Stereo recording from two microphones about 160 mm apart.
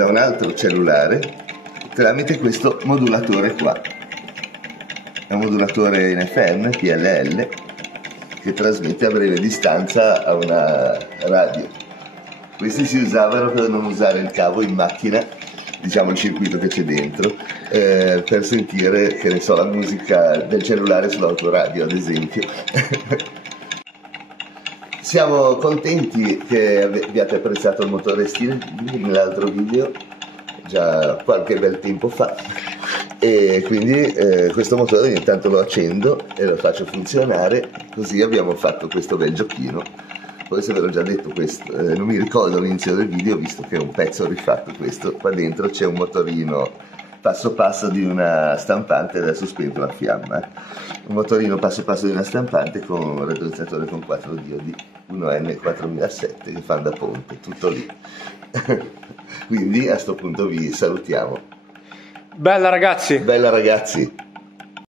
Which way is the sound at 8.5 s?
75° right (ahead or behind).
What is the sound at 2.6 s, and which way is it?
Speech, 70° right (ahead or behind).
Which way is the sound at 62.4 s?
Centre (ahead or behind).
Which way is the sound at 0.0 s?
70° right (ahead or behind).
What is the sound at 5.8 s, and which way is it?
Speech, 85° right.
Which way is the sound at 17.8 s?
50° right (ahead or behind).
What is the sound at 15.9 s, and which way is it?
Speech, 65° right (ahead or behind).